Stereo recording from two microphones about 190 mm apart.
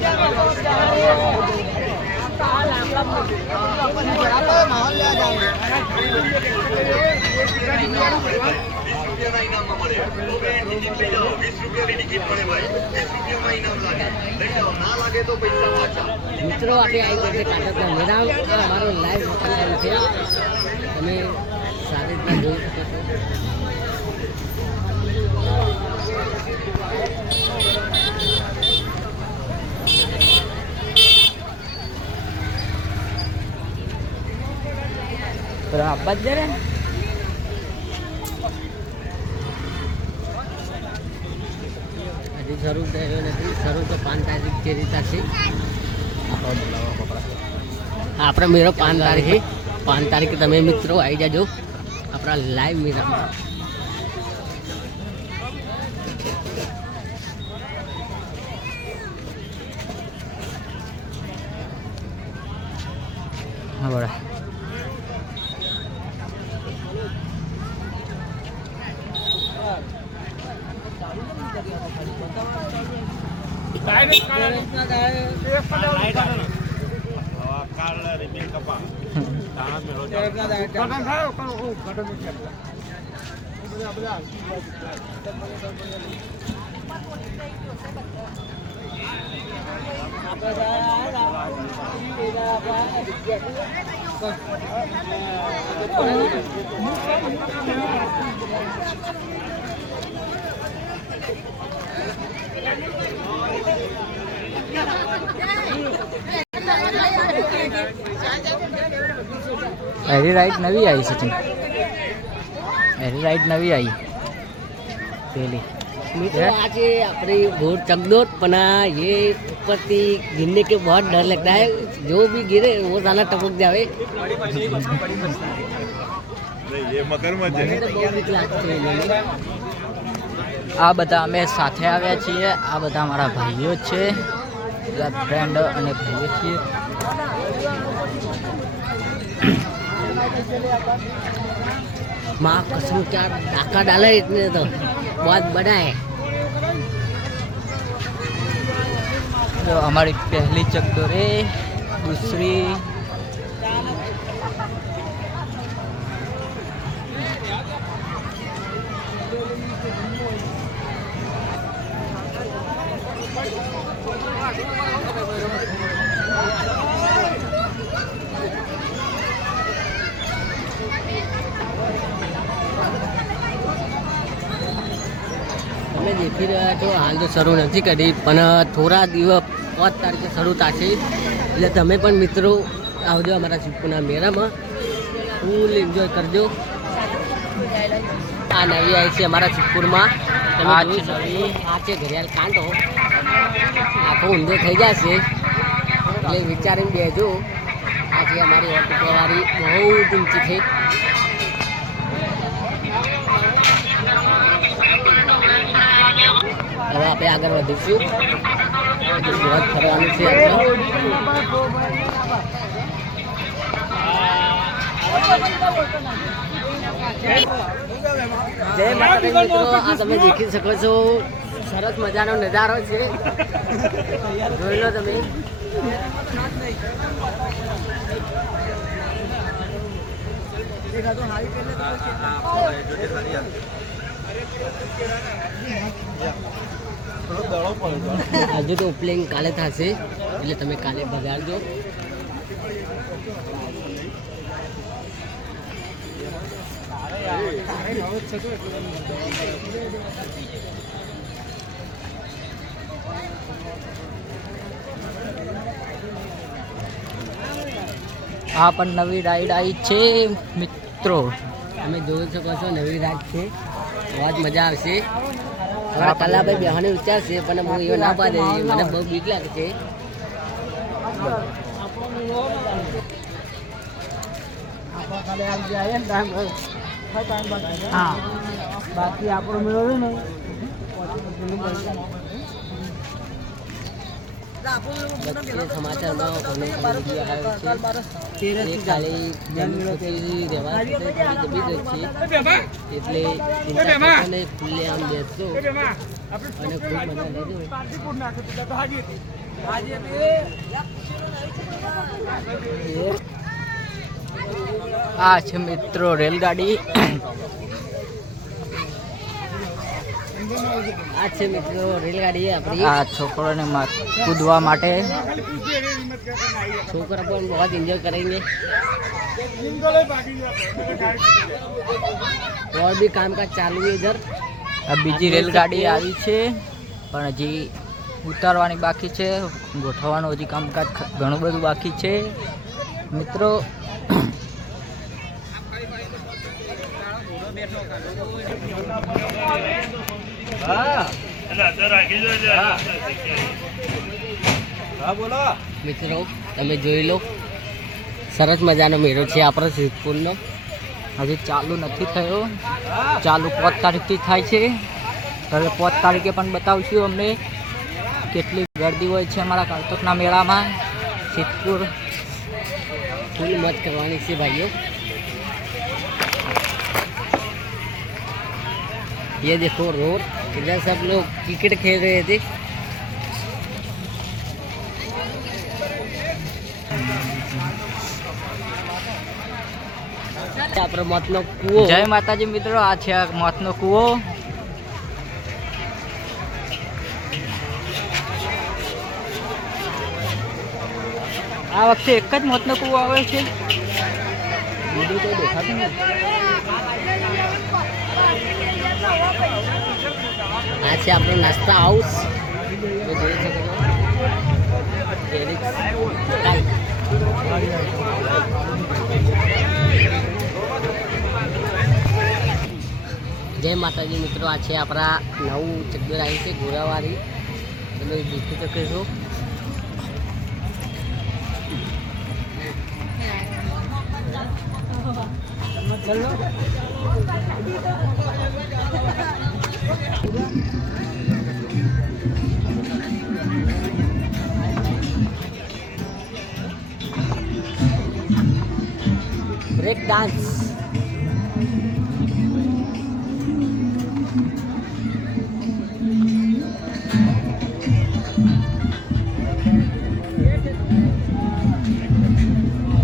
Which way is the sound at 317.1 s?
50° right (ahead or behind).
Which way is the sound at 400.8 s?
40° right (ahead or behind).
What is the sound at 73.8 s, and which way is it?
Speech, 25° left (ahead or behind).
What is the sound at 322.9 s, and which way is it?
Speech, 50° right (ahead or behind).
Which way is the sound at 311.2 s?
45° right (ahead or behind).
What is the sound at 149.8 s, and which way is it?
Speech, centre (ahead or behind).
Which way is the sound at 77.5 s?
40° left (ahead or behind).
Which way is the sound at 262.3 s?
55° right (ahead or behind).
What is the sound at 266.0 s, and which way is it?
A man's voice, 45° right (ahead or behind).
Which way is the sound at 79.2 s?
20° right (ahead or behind).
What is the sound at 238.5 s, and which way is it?
Speech, 35° right (ahead or behind).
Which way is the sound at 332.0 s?
10° right (ahead or behind).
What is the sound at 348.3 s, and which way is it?
Speech, 25° right (ahead or behind).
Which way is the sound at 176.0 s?
45° right (ahead or behind).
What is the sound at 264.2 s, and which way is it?
Speech, 50° right (ahead or behind).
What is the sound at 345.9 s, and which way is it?
Speech, 50° right (ahead or behind).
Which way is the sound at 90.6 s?
35° left (ahead or behind).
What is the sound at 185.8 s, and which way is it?
Speech, 60° right (ahead or behind).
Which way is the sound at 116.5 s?
40° right (ahead or behind).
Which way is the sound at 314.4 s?
10° right (ahead or behind).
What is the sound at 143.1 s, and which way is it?
Speech, 45° right (ahead or behind).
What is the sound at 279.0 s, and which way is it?
Speech, 20° right (ahead or behind).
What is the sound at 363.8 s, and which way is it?
Speech, 40° right (ahead or behind).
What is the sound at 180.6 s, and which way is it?
Speech, 55° right (ahead or behind).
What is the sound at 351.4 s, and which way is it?
Speech, 5° right (ahead or behind).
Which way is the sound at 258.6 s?
25° right (ahead or behind).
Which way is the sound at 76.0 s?
40° left (ahead or behind).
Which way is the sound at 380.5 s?
35° right (ahead or behind).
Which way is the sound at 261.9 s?
60° right (ahead or behind).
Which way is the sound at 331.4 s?
5° left (ahead or behind).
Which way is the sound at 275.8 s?
10° right (ahead or behind).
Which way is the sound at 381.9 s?
Centre (ahead or behind).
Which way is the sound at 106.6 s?
65° right (ahead or behind).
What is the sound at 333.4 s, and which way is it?
Speech, 25° right (ahead or behind).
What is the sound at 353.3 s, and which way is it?
Speech, 5° right (ahead or behind).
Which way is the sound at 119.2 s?
40° right (ahead or behind).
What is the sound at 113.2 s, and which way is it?
Speech, 5° left (ahead or behind).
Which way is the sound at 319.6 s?
25° left (ahead or behind).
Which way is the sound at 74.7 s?
60° left (ahead or behind).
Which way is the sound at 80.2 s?
55° left (ahead or behind).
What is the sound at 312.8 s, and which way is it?
Speech, 5° right (ahead or behind).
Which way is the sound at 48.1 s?
35° right (ahead or behind).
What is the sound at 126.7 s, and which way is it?
A man's voice, 65° right (ahead or behind).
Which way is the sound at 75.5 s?
15° left (ahead or behind).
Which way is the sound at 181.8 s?
65° right (ahead or behind).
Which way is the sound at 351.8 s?
25° right (ahead or behind).